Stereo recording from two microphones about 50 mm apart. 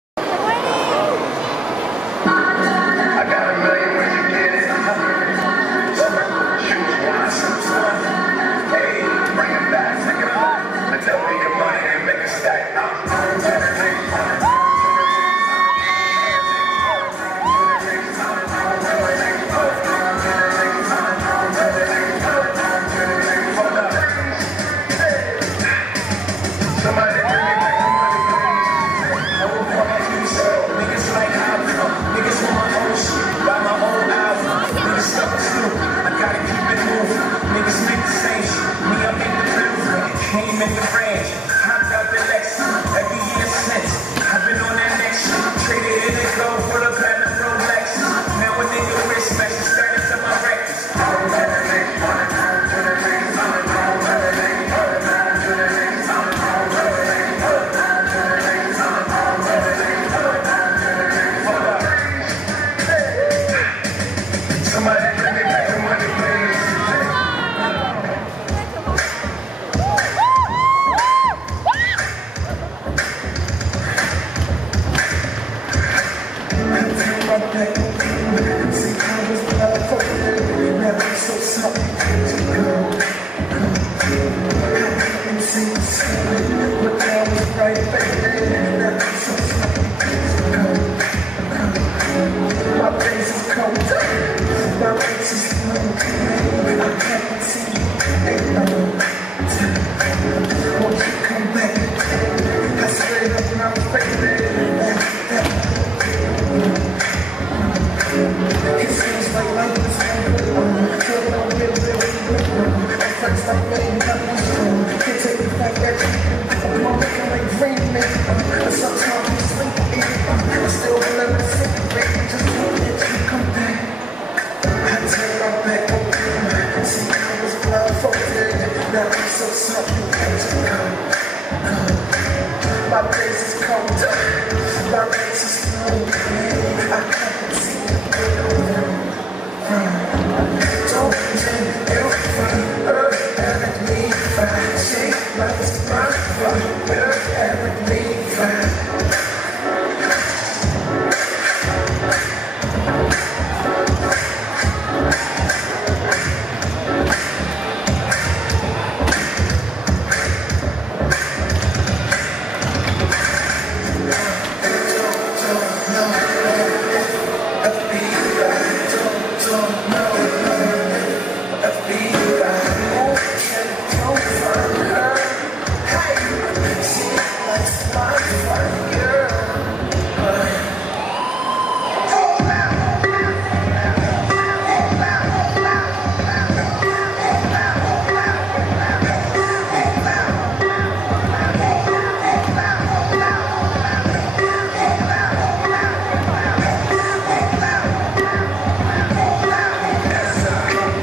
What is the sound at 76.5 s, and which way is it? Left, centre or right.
Music, right.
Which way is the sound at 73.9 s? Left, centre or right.
Right.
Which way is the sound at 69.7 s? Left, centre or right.
Right.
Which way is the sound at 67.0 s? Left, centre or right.
Right.